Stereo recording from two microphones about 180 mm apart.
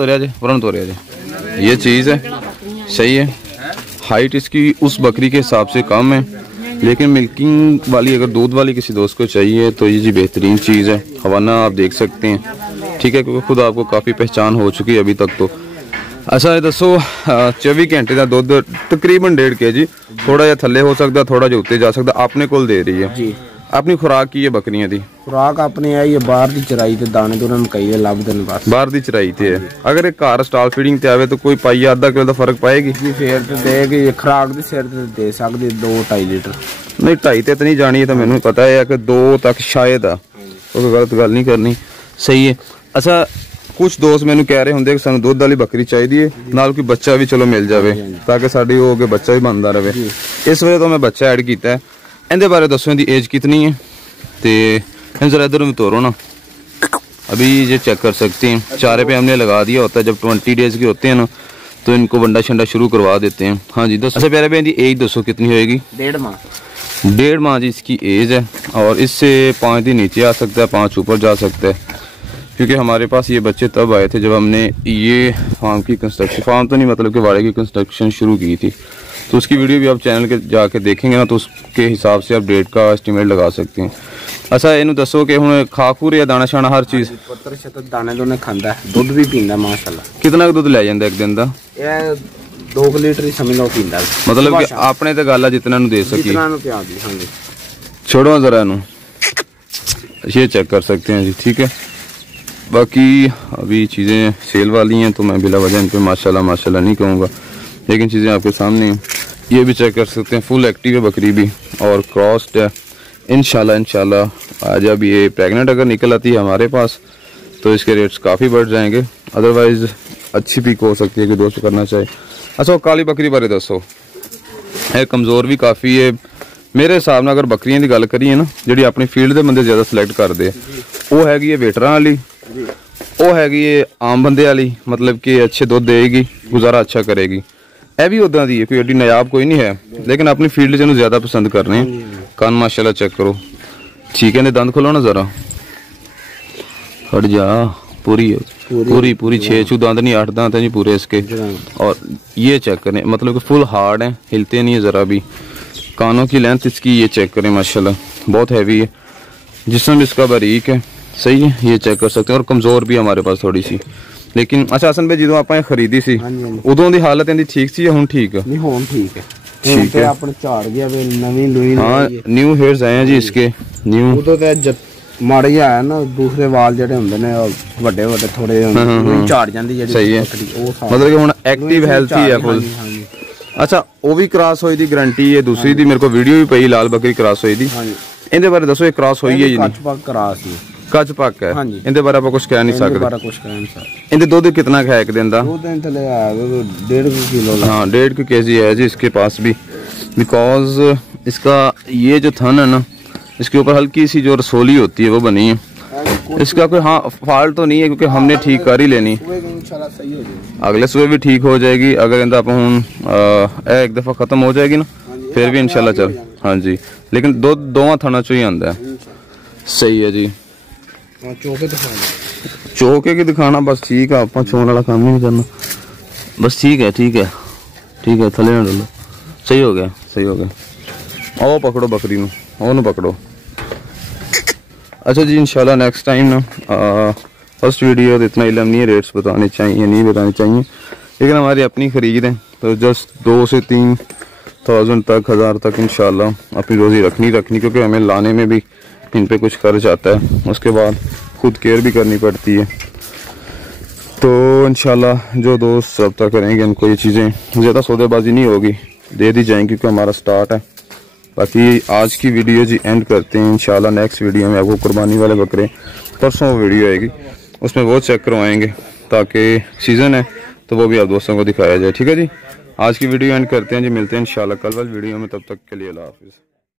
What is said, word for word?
तोरिया जी ये चीज़ है, सही है। हाइट इसकी उस बकरी के हिसाब से कम है, लेकिन मिल्किंग वाली अगर दूध वाली किसी दोस्त को चाहिए तो ये जी बेहतरीन चीज़ है। हवाना आप देख सकते हैं, ठीक है, क्योंकि खुद आपको काफ़ी पहचान हो चुकी है अभी तक। तो अच्छा है दसो चौबी घंटे का दुध तकरीबन डेढ़ के जी, थोड़ा जा थले हो सकता, थोड़ा जा उत्ते जा सकता, अपने को दे रही है जी। अपनी खुराक की है बकरियां दी? खुराक अपनी है ये बाहर दी चराई ते दाने तो उन्होंने कही लाभ देने बस बाहर दी चराई थे। अगर एक कार स्टाल फीडिंग ते आवे तो कोई पाई आधा किलो का फर्क पाएगी जी? फिर तो देगी खुराक दी सिर ते दे सकदी दो ढाई लीटर। नहीं ढाई ते नहीं जानी है, तो मैंने पता है कि दो तक शायद आ, तो गलत गल नहीं करनी, सही है। अच्छा कुछ दोस्त मैंने कह रहे होंगे कि सानू दुध वाली बकरी चाहिए नाल कोई बच्चा भी चलो मिल जाए ताकि साडी हो के बच्चा भी बनता रहे, इस वजह तो मैं बच्चा ऐड किया है। इनके बारे दसो इनकी एज कितनी है तो जरा इधर भी तोड़ो ना, अभी ये चेक कर सकते हैं। चारे पे हमने लगा दिया होता है, जब ट्वेंटी डेज के होते हैं ना तो इनको वंडा शंडा शुरू करवा देते हैं। हाँ जी दस। अच्छा प्यारे पे इनकी एज दसो कितनी होएगी? डेढ़ माह। डेढ़ माह जी इसकी एज है, और इससे पाँच दिन नीचे आ सकता है, पाँच ऊपर जा सकता है, क्योंकि हमारे पास ये बच्चे तब आए थे जब हमने ये फार्म की कंस्ट्रक्शन, फार्म तो नहीं मतलब कि वाड़े की कंस्ट्रक्शन शुरू की थी। तो उसकी वीडियो भी आप चैनल के जाके देखेंगे ना, तो उसके हिसाब से आप डेट का एस्टिमेट लगा सकते हैं। अच्छा इन्हों दसो कि हुण खाखूर या दाना शाना हर चीज़ पत्तर शतर दाने दोने खांदा है, दुध भी पींदा माशाल्लाह। कितना दुध लै जांदा एक दिन दा? ये दो लीटर ही समझ लो पींदा, मतलब कि आपने तो गल जितना दे सकी जितना प्यार दी। हाँ जी छोड़ो जरा इन्हों, ये चेक कर सकते हैं जी, ठीक है। बाकी अभी चीज़ें सेल वाली हैं तो मैं बिला वजह इन पर माशाल्लाह माशाल्लाह नहीं कहूँगा, लेकिन चीज़ें आपके सामने हैं। ये भी चेक कर सकते हैं, फुल एक्टिव है बकरी भी और क्रॉस्ड है। इंशाल्लाह इंशाल्लाह जब ये प्रेग्नेंट अगर निकल आती है हमारे पास तो इसके रेट्स काफ़ी बढ़ जाएंगे, अदरवाइज अच्छी पीक हो सकती है कि दोस्त करना चाहे। अच्छा काली बकरी बारे दसो, है कमज़ोर भी काफ़ी है मेरे हिसाब से। अगर बकरियां की गल करिए ना, जी अपनी फील्ड के बंदे ज़्यादा सिलेक्ट करते वो हैगी है वेटरां वाली, वो हैगी है आम बंदे वाली, मतलब कि अच्छे दुध देगी, गुजारा अच्छा करेगी। यह भी उदा दी है, कोई एडी नायाब कोई नहीं है, लेकिन अपनी फील्ड से ज़्यादा पसंद कर रहे हैं। कान माशाल्लाह चेक करो, ठीक है। दंद खोलो ना जरा, हट जा, पूरी पूरी पूरी छः छू दांत नहीं, आठ दांत हैं जी पूरे इसके। और ये चेक करें, मतलब कि फुल हार्ड है, हिलते नहीं है ज़रा भी। कानों की लेंथ इसकी ये चेक करें माशाल्लाह बहुत हैवी है, जिस्म इसका बारीक है, सही है, ये चेक कर सकते हैं। और कमज़ोर भी हमारे पास थोड़ी सी, लेकिन अच्छा हसन भाई जो आप खरीदी सी उदों दी हालत इनकी ठीक सी या हुण ठीक है? नहीं हुण ठीक है, ठीक है। अपने झाड़ गया वे नवी लुई, हाँ न्यू हेयर्स आए हैं जी इसके, न्यू उदों ते माड़े आया ना, दूसरे वाल जेडे हुंदे ने वड्डे वड्डे थोड़े झाड़ जांदी जेडी, सही है। मतलब कि हुण एक्टिव हेल्थी है फुल। अच्छा वो भी क्रॉस होई दी गारंटी है, दूसरी दी मेरे को वीडियो भी पई लाल बकरी क्रॉस होई दी, इनदे बारे दसो। ये क्रॉस होई है जी? कच पक क्रॉस है, कच पक है। इनके बारे आप कुछ कह नहीं सकते। इनके दूध कितना है एक दिन का? डेढ़ किलो। हाँ डेढ़ के जी है जी इसके पास भी, बिकॉज इसका ये जो थन है ना, इसके ऊपर हल्की सी जो रसोली होती है वो बनी है। इसका कोई हाँ फॉल्ट तो नहीं है, क्योंकि हमने ठीक कर ही लेनी, अगले सुबह भी ठीक हो जाएगी। अगर इनका हम एक दफा खत्म हो जाएगी ना फिर भी इंशाल्लाह चल। हाँ जी, लेकिन दो दोवां थाना चो ही आंदा है, सही है जी। चौके दिखाना, चौके की दिखाना बस ठीक है, आप छोड़ वाला काम नहीं करना, बस ठीक है ठीक है ठीक है। थले ना डालो, सही हो गया सही हो गया। आओ पकड़ो बकरी नू, ओनू पकड़ो। अच्छा जी इंशाल्लाह नेक्स्ट टाइम ना फर्स्ट वीडियो तो इतना इलम नहीं है, रेट्स बताने चाहिए नहीं बताने चाहिए, लेकिन हमारी अपनी खरीद है तो जस्ट दो से तीन थाउजेंड तक हज़ार तक इंशाल्लाह अपनी रोज़ी रखनी रखनी क्योंकि हमें लाने में भी इन पे कुछ खर्च आता है, उसके बाद खुद केयर भी करनी पड़ती है। तो इंशाल्लाह जो दोस्त रब्ता करेंगे उनको ये चीज़ें ज़्यादा सौदेबाजी नहीं होगी, दे दी जाएंगी क्योंकि हमारा स्टार्ट है। बाकी आज की वीडियो जी एंड करते हैं, इंशाल्लाह नेक्स्ट वीडियो में आपको कुर्बानी वाले बकरे परसों वीडियो आएगी, उसमें वो चेक करवाएंगे ताकि सीज़न है तो वो भी आप दोस्तों को दिखाया जाए। ठीक है जी, आज की वीडियो एंड करते हैं जी, मिलते हैं इंशाल्लाह कल वाली वीडियो में, तब तक के लिए अल्लाह हाफिज़।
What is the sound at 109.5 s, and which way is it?
Speech, 5° right (ahead or behind).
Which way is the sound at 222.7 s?
Centre (ahead or behind).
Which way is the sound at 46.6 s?
Centre (ahead or behind).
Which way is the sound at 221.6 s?
35° right (ahead or behind).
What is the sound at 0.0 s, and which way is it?
A man's voice, centre (ahead or behind).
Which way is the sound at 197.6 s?
Centre (ahead or behind).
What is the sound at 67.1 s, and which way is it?
Speech, centre (ahead or behind).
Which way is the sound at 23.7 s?
5° right (ahead or behind).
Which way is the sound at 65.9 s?
15° left (ahead or behind).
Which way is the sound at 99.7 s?
Centre (ahead or behind).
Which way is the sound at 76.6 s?
10° left (ahead or behind).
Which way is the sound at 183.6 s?
10° right (ahead or behind).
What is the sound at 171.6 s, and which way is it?
Speech, 10° left (ahead or behind).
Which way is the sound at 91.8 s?
10° left (ahead or behind).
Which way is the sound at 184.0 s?
20° right (ahead or behind).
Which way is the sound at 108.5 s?
20° left (ahead or behind).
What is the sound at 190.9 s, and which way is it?
A man's voice, 5° right (ahead or behind).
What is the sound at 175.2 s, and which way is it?
A man's voice, 5° left (ahead or behind).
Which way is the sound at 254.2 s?
10° left (ahead or behind).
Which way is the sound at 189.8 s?
10° left (ahead or behind).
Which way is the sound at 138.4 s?
10° left (ahead or behind).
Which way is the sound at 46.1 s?
15° left (ahead or behind).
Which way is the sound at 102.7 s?
5° right (ahead or behind).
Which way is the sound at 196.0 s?
10° left (ahead or behind).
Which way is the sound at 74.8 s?
Centre (ahead or behind).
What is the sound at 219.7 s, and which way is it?
Speech, 25° left (ahead or behind).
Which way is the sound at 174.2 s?
45° right (ahead or behind).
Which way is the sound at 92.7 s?
Centre (ahead or behind).